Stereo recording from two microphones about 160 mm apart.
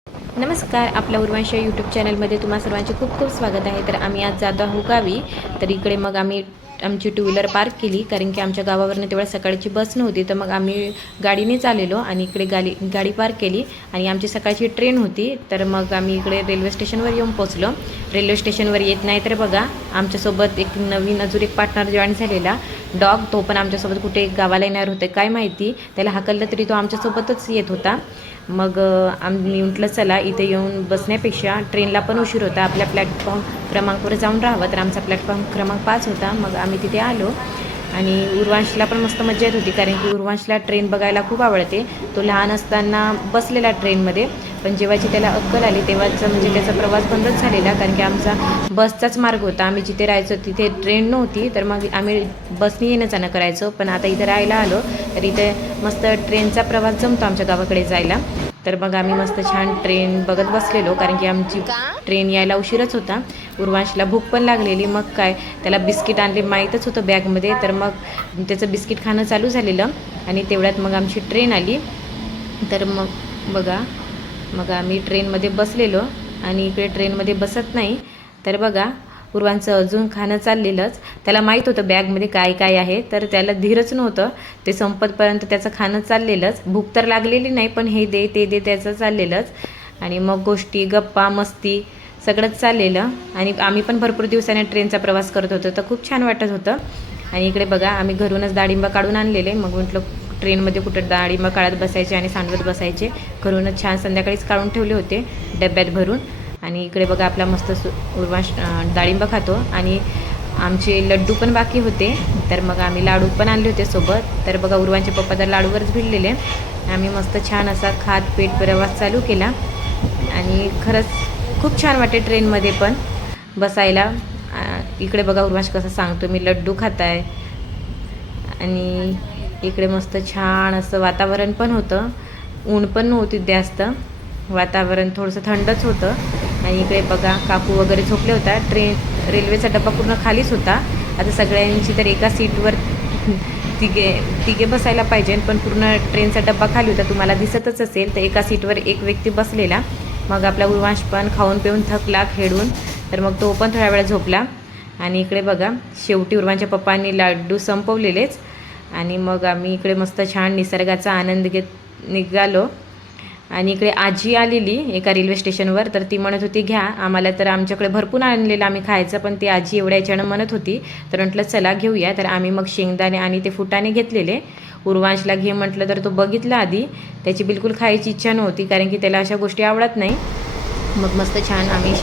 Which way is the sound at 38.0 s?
10° right (ahead or behind).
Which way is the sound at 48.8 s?
15° right (ahead or behind).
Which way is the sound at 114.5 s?
10° right (ahead or behind).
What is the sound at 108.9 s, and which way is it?
A woman's voice, 5° right (ahead or behind).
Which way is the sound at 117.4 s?
10° right (ahead or behind).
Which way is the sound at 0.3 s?
5° right (ahead or behind).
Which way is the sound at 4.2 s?
5° right (ahead or behind).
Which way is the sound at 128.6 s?
15° right (ahead or behind).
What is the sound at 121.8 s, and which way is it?
A woman's voice, 10° right (ahead or behind).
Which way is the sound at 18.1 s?
10° right (ahead or behind).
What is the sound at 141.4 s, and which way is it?
A woman's voice, 15° right (ahead or behind).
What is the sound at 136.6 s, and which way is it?
A woman's voice, 10° right (ahead or behind).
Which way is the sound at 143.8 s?
15° right (ahead or behind).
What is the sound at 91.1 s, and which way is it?
A woman's voice, 10° right (ahead or behind).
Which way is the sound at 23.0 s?
10° right (ahead or behind).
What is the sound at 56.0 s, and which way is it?
A woman's voice, 10° right (ahead or behind).